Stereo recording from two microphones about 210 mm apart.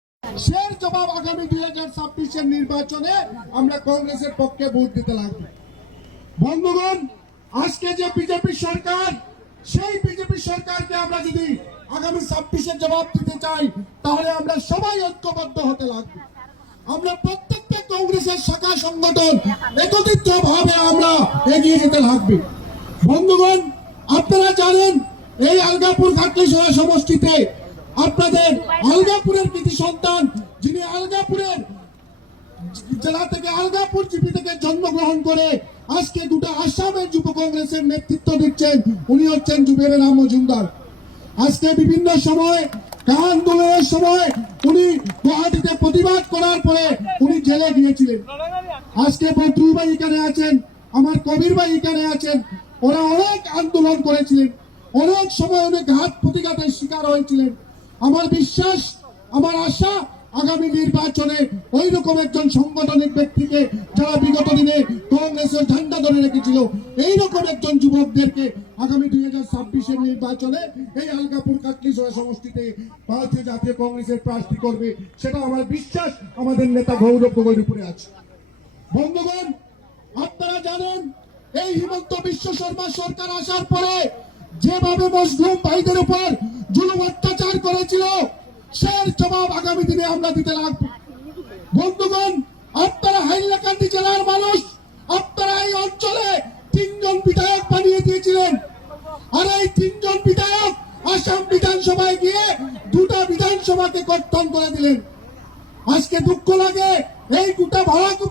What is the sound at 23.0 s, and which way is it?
Speech, 25° left (ahead or behind).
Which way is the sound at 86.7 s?
25° left (ahead or behind).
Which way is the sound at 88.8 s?
25° left (ahead or behind).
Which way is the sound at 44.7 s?
20° left (ahead or behind).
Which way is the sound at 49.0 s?
20° left (ahead or behind).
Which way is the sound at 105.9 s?
20° left (ahead or behind).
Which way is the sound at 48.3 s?
5° left (ahead or behind).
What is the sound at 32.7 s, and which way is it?
Speech, 20° left (ahead or behind).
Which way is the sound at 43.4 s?
20° left (ahead or behind).